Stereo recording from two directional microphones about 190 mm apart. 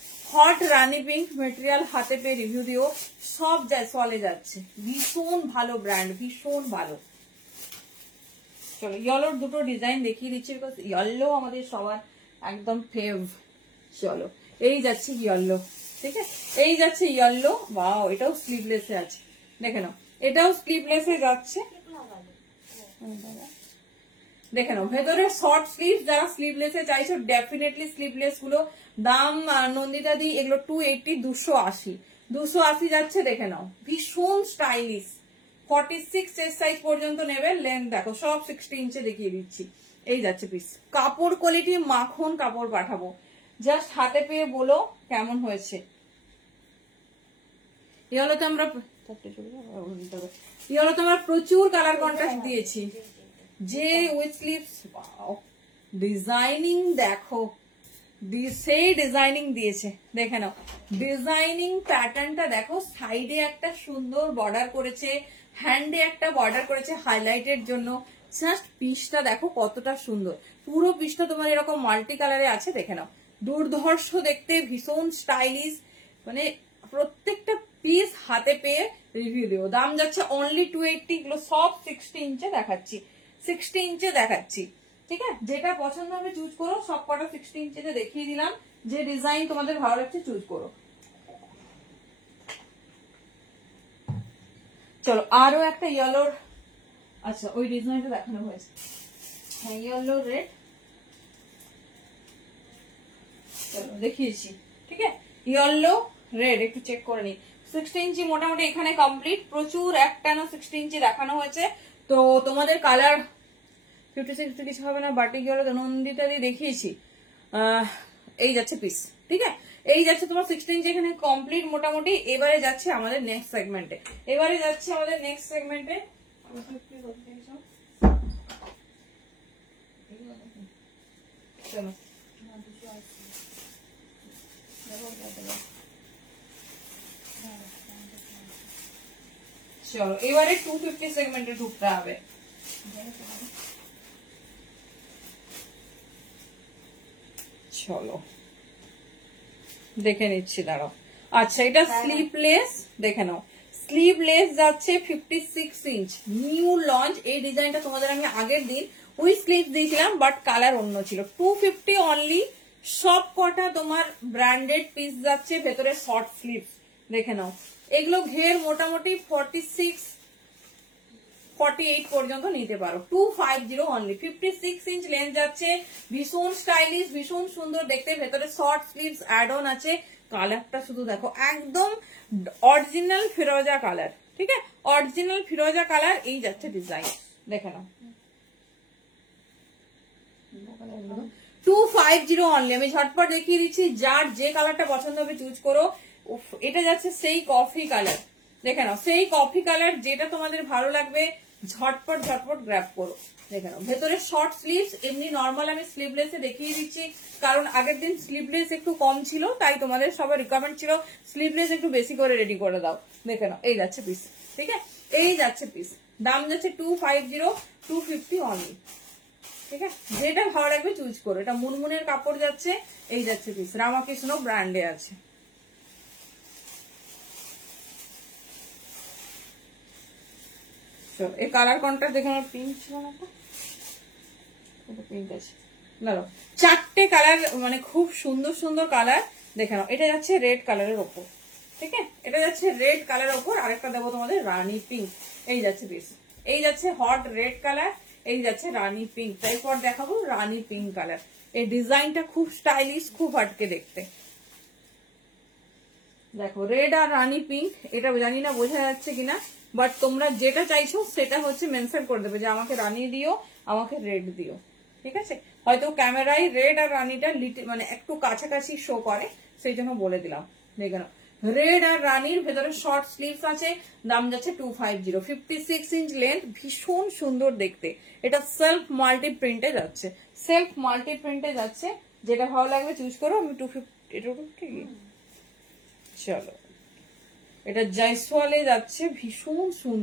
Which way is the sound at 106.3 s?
10° right (ahead or behind).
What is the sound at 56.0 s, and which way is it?
A woman's voice, 15° right (ahead or behind).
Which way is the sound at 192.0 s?
20° right (ahead or behind).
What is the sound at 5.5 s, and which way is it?
A woman's voice, 15° right (ahead or behind).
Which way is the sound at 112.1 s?
10° right (ahead or behind).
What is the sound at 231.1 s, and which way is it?
Speech, 15° right (ahead or behind).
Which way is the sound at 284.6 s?
10° right (ahead or behind).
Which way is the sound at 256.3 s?
10° right (ahead or behind).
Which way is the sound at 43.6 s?
5° right (ahead or behind).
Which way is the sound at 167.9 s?
15° right (ahead or behind).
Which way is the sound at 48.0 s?
20° right (ahead or behind).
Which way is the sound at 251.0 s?
15° right (ahead or behind).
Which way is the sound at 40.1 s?
15° right (ahead or behind).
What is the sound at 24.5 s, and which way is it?
A woman's voice, 15° right (ahead or behind).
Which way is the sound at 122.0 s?
10° right (ahead or behind).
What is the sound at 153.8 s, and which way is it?
A woman's voice, 10° right (ahead or behind).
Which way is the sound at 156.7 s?
15° right (ahead or behind).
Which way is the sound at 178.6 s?
15° right (ahead or behind).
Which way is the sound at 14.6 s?
20° right (ahead or behind).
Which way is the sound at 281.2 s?
15° right (ahead or behind).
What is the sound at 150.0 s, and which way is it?
A woman's voice, 10° right (ahead or behind).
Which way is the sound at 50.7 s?
15° right (ahead or behind).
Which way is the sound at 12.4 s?
15° right (ahead or behind).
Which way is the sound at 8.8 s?
5° right (ahead or behind).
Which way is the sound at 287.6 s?
10° right (ahead or behind).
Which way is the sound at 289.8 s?
20° right (ahead or behind).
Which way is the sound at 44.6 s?
10° right (ahead or behind).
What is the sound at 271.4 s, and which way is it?
A woman's voice, 15° right (ahead or behind).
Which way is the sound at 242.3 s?
15° right (ahead or behind).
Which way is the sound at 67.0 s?
15° right (ahead or behind).